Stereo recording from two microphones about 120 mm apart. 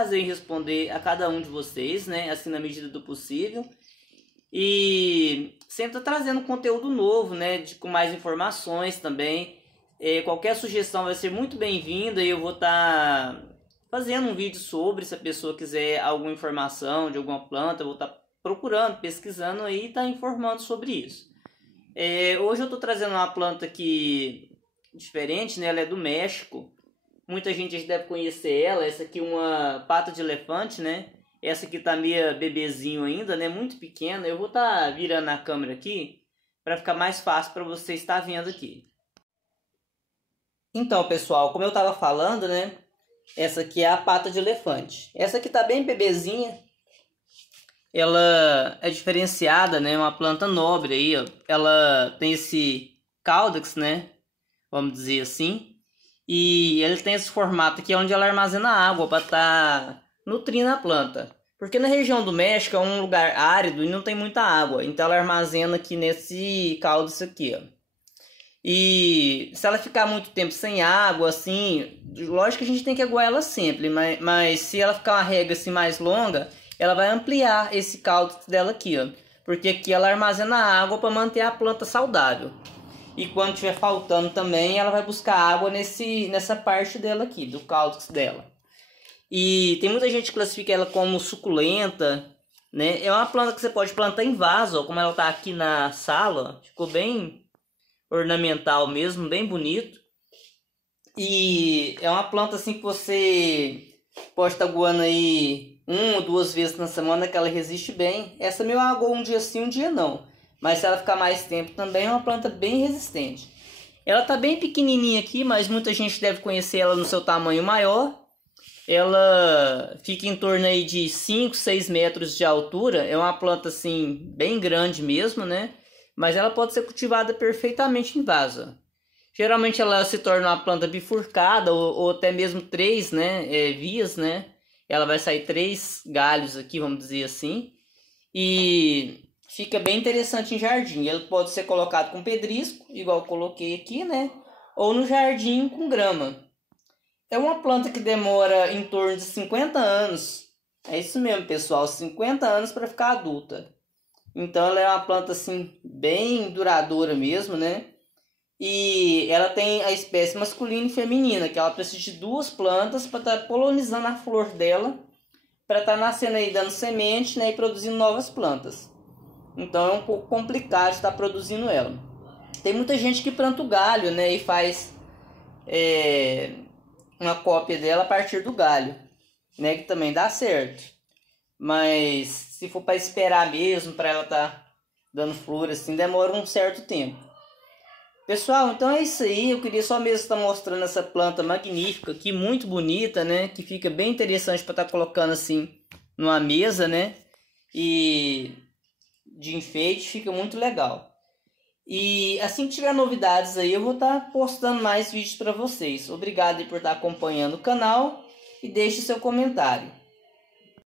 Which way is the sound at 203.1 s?
5° left (ahead or behind).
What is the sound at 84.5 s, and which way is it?
Speech, 10° left (ahead or behind).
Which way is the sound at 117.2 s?
20° left (ahead or behind).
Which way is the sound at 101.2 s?
25° left (ahead or behind).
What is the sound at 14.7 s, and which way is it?
Speech, 5° left (ahead or behind).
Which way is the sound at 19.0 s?
35° left (ahead or behind).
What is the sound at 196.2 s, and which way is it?
Speech, 15° left (ahead or behind).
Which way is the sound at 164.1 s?
20° left (ahead or behind).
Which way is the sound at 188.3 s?
30° left (ahead or behind).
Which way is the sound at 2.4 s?
5° left (ahead or behind).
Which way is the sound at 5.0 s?
35° left (ahead or behind).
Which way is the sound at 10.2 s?
35° left (ahead or behind).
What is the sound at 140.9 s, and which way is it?
Speech, 20° left (ahead or behind).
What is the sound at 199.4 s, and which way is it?
Speech, 20° left (ahead or behind).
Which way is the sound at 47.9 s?
15° left (ahead or behind).